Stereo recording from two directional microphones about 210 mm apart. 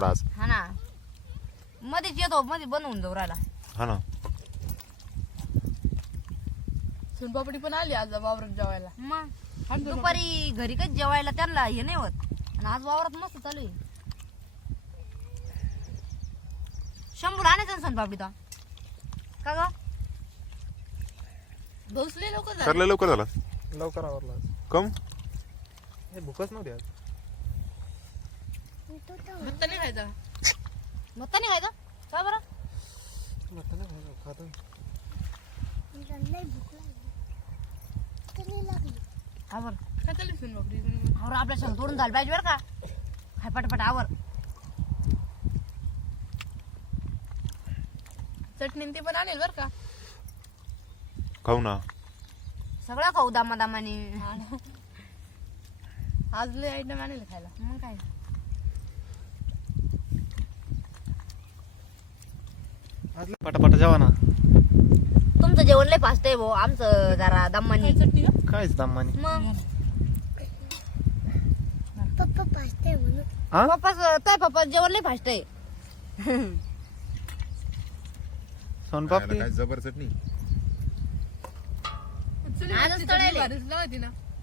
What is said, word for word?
आज हा ना मध्येच येतो मध्ये बनवून जाऊ राहिला हा ना सोनपापडी पण आली आज वावरात जेवायला मग दुपारी घरी कधी जेवायला त्यांना हे नाही होत आणि आज वावरात मस्त चालू आहे शंभर आणायचं ना सोनपापडी तर का ग बसले लवकर झालं लवकर झाला लवकर आवरला कम हे भूकच नव्हती आज भत्ता नाही खायचा भत्ता नाही खायचा का बरं भत्ता नाही खायचा खातो आवर काय चालली सोनपापडी आवर आपल्या संग तोडून झालं पाहिजे बरं का हाय पटपट आवर चटणी ते पण आणेल बरं का खाऊ ना सगळं खाऊ दामा दामाने आज लय आयटम आणेल खायला मग काय आज पटापट जेवा ना तुमचं जेवण लय फास्ट आहे भाऊ आमचं जरा दम्मानी काय दम्मानी मग पप्पा फास्ट आहे म्हणून पप्पा काय पप्पा जेवण लय फास्ट आहे सोनपापडी काय जबर चटणी आज तळायला ना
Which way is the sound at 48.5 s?
10° left (ahead or behind).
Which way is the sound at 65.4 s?
Centre (ahead or behind).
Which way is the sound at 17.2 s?
Centre (ahead or behind).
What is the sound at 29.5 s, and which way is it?
Speech, 50° left (ahead or behind).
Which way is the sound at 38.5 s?
15° right (ahead or behind).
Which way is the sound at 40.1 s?
40° left (ahead or behind).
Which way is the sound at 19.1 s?
5° left (ahead or behind).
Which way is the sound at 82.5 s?
45° right (ahead or behind).